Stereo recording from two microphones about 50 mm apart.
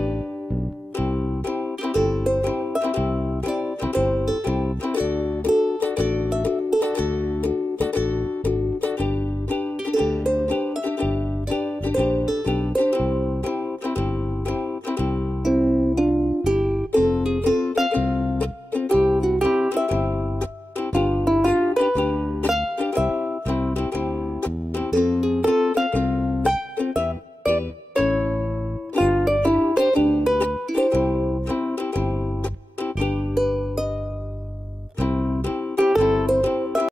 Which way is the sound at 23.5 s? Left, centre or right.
Left.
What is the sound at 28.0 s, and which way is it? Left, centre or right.
Music, left.